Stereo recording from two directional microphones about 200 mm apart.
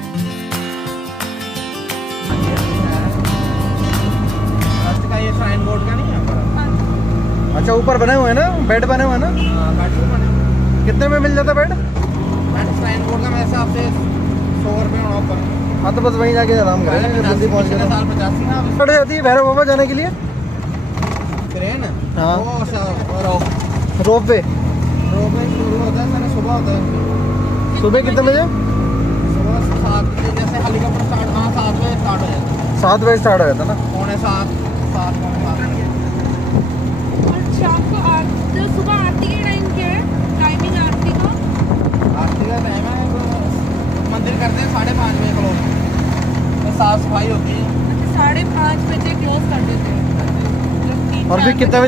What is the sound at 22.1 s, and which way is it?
Speech, 25° left (ahead or behind).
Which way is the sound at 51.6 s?
Centre (ahead or behind).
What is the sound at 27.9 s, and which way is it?
Speech, 20° left (ahead or behind).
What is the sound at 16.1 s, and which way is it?
Speech, 5° right (ahead or behind).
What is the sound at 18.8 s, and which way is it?
Speech, 10° left (ahead or behind).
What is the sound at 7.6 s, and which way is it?
Speech, 10° left (ahead or behind).